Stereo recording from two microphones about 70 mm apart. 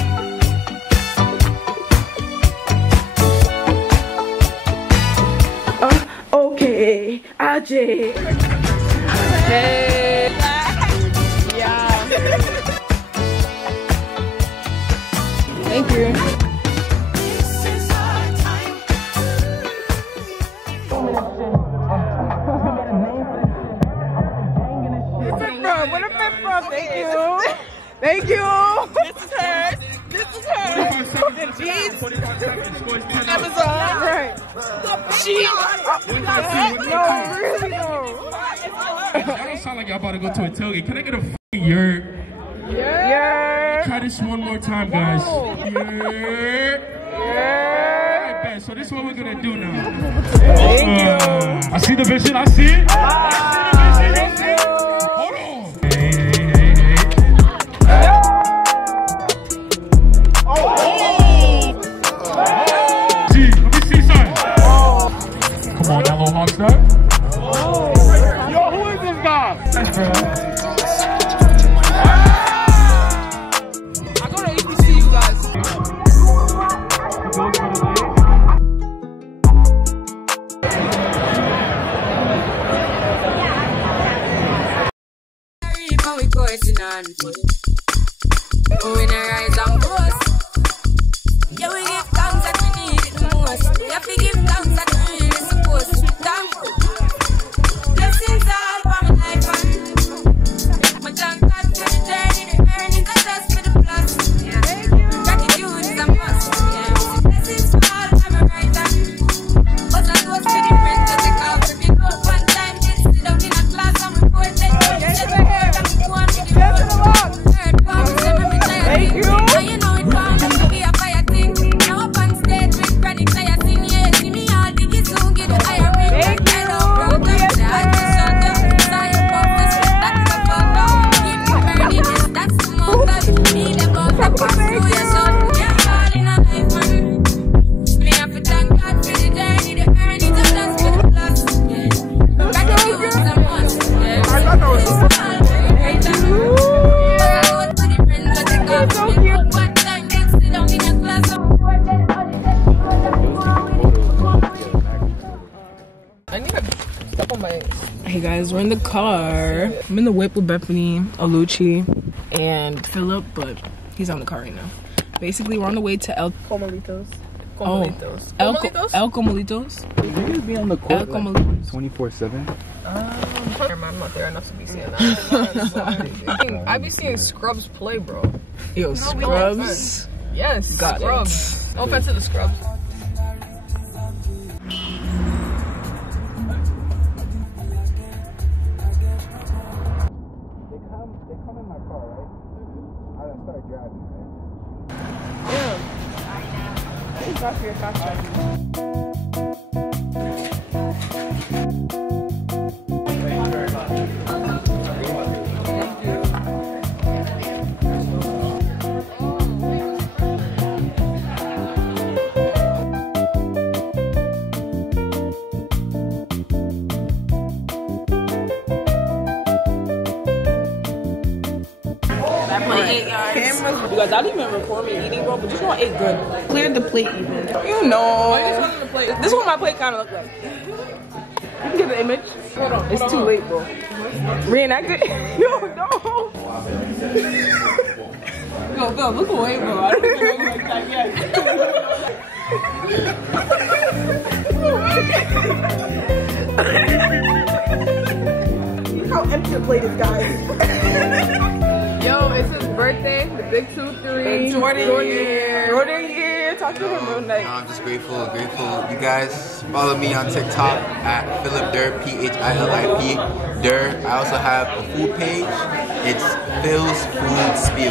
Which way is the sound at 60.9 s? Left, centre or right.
Centre.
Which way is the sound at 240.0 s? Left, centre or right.
Right.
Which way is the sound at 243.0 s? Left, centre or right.
Right.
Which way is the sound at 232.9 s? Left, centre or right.
Left.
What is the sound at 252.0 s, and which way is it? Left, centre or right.
Music, left.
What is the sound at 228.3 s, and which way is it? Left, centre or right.
A man's voice, right.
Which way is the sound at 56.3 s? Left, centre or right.
Centre.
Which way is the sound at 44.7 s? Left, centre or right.
Right.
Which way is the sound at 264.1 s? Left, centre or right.
Centre.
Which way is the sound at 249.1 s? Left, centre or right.
Right.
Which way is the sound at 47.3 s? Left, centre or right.
Right.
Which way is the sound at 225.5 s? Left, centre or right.
Left.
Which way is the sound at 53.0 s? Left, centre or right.
Right.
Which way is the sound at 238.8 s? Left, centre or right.
Left.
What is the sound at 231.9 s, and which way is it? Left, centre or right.
Speech, right.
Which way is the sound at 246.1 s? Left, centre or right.
Right.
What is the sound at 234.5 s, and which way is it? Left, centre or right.
Speech, right.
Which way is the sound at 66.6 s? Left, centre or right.
Right.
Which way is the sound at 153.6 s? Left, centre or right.
Left.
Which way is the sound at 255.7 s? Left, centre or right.
Centre.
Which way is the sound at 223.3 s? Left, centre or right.
Left.